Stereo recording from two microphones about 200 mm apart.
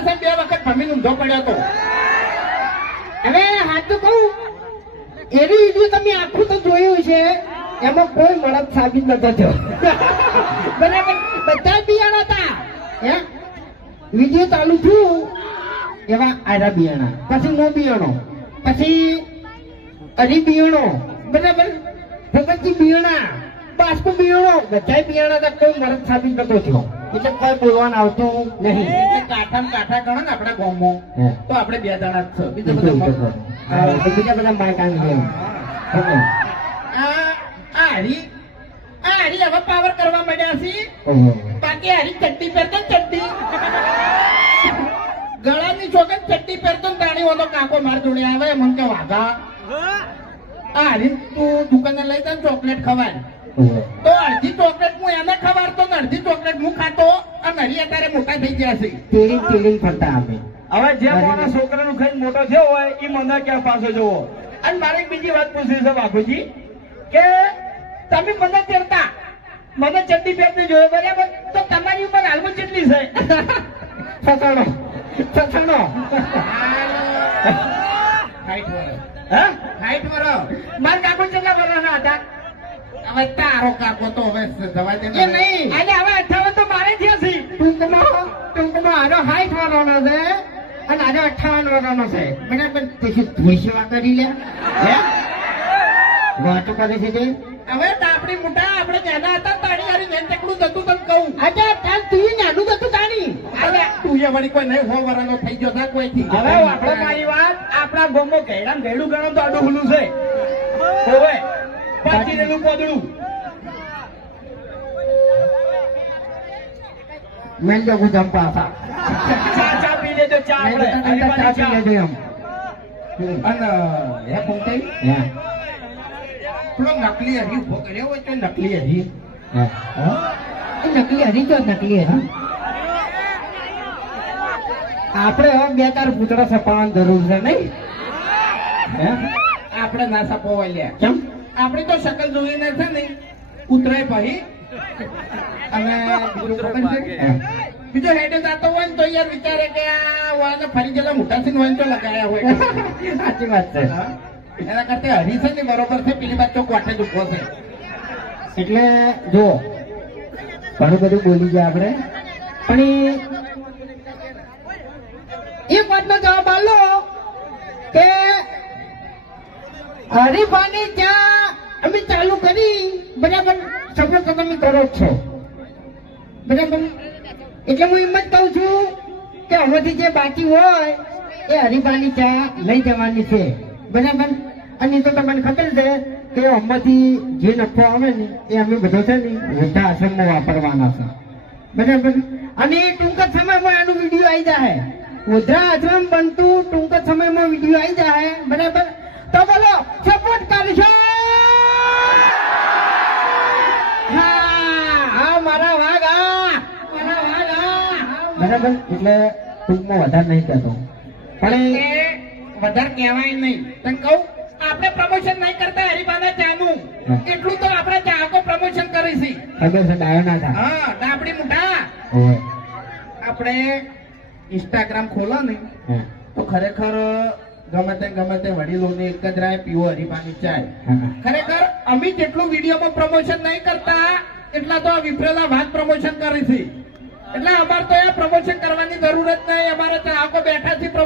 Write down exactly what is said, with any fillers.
બે વખત ભમીને ઊંધો પડ્યો હતો. હવે હાથ તો કહું એવી વિડીયો તમે આખું તો જોયું છે, એમાં કોઈ મળત સાબિત નતો થયો. બરાબર, બધા બિયાણા હતા. હે વિડીયો ચાલુ થયું એવા આરા બિયાણા, પછી નો બિયાણો, પછી અરી બિયાણો, બરાબર, ભગતજી બિયાણા, બાસ્કો બિયાણો, બધા બિયાણા હતા. કોઈ મળત સાબિત નતો થયો. એટલે કોઈ બોલવાનું આવતું નહીં. એટલે કાંઠા કાંઠા ગણો ને આપણા ગામમાં તો આપણે બે દાણા જ છે. બીજા બધા બીજા બધા માયકાન છે. આ હરી આ હરી હવે પાવર કરવા માંડ્યા છે. બાકી હરી ચડ્ડી પહેરતો ચડ્ડી ગળાની ચોકન ચડ્ડી પહેરતો તાણી વાળો કાકો માર જોડે આવે મને કે વાઘા આ હરી તું દુકાને લઈ જા ચોકલેટ ખવાય તો અડધી ચોકલેટ હું એને ખવાડતો ને અડધી ચોકલેટ હું ખાતો. અને હરી અત્યારે મોટા થઈ ગયા છે. ટીલિંગ ટીલિંગ ફરતા અમે. હવે જે મારા છોકરાનું ખાઈને મોટો થયો હોય એ મને ક્યાં પાછો જવો. અને મારે બીજી વાત પૂછવી છે બાપુજી કે તમે મને પહેરતા મને ચડ્ડી પહેરતી જોયો, બરાબર, તો તમારી ઉંમર હાલમાં કેટલી છે? સસાણો સસાણો સાઠ વર્ષ. હા સાઠ વર્ષ. મારા કાકો કેટલા વર્ષના હતા? હવે તારો કાકો તો હવે જવા દે નહીં. અને હવે અઠાવન તો મારે થયા છે. ટૂંકમાં ટૂંકમાં આનો સાઠ વર્ષનો છે અને આનો અઠાવન વર્ષનો છે, બરાબર. પછી થોડી સેવા કરી લે. હે વાતો કરે છે તે. હવે આપણી મોટા આપણે નાના હતા તાણી હારી વેન ચકડું જતું તને કહું. અચ્છા તાર તું નાનું જતું તાણી. હવે તું એ વળી કોઈ નહીં હો વરાનો થઈ ગયો ના કોઈથી. હવે આપણે મારી વાત આપણા ગોમો ઘેડામ ઘેડું ગણો તો આડું હુલું છે. હવે પાછી રેલું પોદડું મેલ જો ગુજમ પાસા ચા ચા પી લેજો. ચા આપણે ચા પી લેજો એમ. અને હે કોંટઈ હે પેલો નકલી હરી ઉભો કર્યો હોય તો નકલી હરી. હા નકલી હરી તો નકલી હરી. આપણે હવે બે ચાર પૂતળા સપાવવાની જરૂર છે નહીં? હે આપણે ના સપાવાય લે. કેમ? આપણી તો શકલ જોઈને છે ને ઉતરાય ભાઈ. અને બીજો હેડે જતો હોય ને તો યાર વિચારે કે આ વાળાને ફરી ગયેલા મોટા સિંહ હોય તો લગાયા હોય. સાચી વાત છે. એના કરતા હરી છે ને બરોબર છે. પેલી બાદ તો કોઠે જ ઉભો છે. એટલે જો ઘણું બધું બોલી ગયા આપણે, પણ એક વાતનો જવાબ આલો કે હરીફાની ત્યાં અમે ચાલુ કરી, બરાબર, સફળ તો તમે કરો છો, બરાબર. એટલે હું એમ જ કહું છું કે હવેથી જે બાકી હોય એ હરીફાની ચા લઈ જવાની છે, બરાબર. અને તો તમને ખબર છે કે અમથી જે નફો આવે ને એ અમે બધો છે ને વૃદ્ધા આશ્રમમાં વાપરવાના છે, બરાબર. અને ટૂંક જ સમયમાં એનું વિડીયો આવી જાય. વૃદ્ધા આશ્રમ બનતું ટૂંક જ સમયમાં વિડીયો આવી જાય, બરાબર. તો બોલો સપોર્ટ કરશો? હા હા મારા વાઘા મારા વાઘા, બરાબર. એટલે ટૂંકમાં વધારે નહીં કહેતો, પણ વધારે કહેવાય નહીં. તને કહું આપણે પ્રમોશન નહીં કરતા હરીબાના ચાનું, એટલું તો આપણે ચાહકો પ્રમોશન કરી છે. ખબર છે ડાયો ના થા. હા ડાબડી મુઠા. આપણે ઇન્સ્ટાગ્રામ ખોલો ને તો ખરેખર ગમે તે ગમે તે વડીલોને એક જ રાય પીવો હરીબાની ચાય. ખરેખર અમે જેટલું વિડીયોમાં પ્રમોશન નહીં કરતા એટલા તો આ વિફરેલા વાત પ્રમોશન કરી છે. એટલે અમારે તો એ પ્રમોશન કરવાની જરૂર જ નહીં. અમારે ચાહકો બેઠા છે.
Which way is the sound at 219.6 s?
55° left (ahead or behind).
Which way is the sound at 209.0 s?
55° left (ahead or behind).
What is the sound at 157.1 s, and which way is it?
A woman's voice, 50° left (ahead or behind).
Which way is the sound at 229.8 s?
55° left (ahead or behind).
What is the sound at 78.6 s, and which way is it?
A man's voice, 50° left (ahead or behind).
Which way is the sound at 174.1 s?
55° left (ahead or behind).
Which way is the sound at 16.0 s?
55° left (ahead or behind).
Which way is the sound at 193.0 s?
55° left (ahead or behind).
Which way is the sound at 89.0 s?
60° left (ahead or behind).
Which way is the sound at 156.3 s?
55° left (ahead or behind).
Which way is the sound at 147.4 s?
40° left (ahead or behind).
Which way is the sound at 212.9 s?
55° left (ahead or behind).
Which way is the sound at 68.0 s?
55° left (ahead or behind).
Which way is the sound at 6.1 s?
60° left (ahead or behind).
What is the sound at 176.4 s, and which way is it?
A woman's voice, 50° left (ahead or behind).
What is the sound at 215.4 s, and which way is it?
Speech, 55° left (ahead or behind).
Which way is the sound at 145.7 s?
55° left (ahead or behind).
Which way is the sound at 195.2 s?
55° left (ahead or behind).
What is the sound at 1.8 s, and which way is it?
Vehicle, 50° right (ahead or behind).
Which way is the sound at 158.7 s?
55° left (ahead or behind).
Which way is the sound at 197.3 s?
55° left (ahead or behind).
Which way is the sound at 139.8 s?
55° left (ahead or behind).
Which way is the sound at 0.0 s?
60° left (ahead or behind).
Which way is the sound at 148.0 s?
55° left (ahead or behind).